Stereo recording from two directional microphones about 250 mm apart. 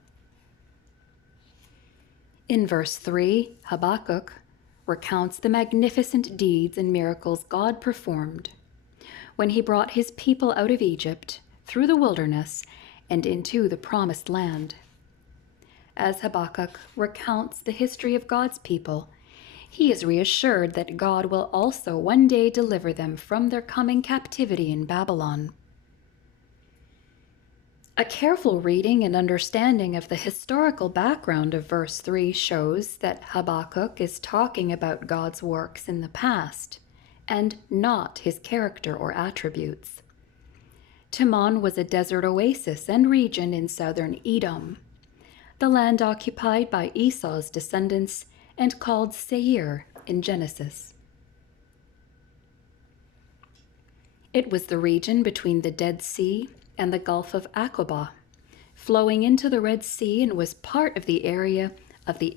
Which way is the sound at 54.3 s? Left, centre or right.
Left.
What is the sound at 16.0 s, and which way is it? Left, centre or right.
A woman's voice, left.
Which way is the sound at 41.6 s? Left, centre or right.
Left.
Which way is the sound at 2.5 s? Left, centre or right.
Left.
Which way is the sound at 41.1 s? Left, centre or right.
Left.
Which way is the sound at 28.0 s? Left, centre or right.
Left.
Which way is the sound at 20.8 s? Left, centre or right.
Left.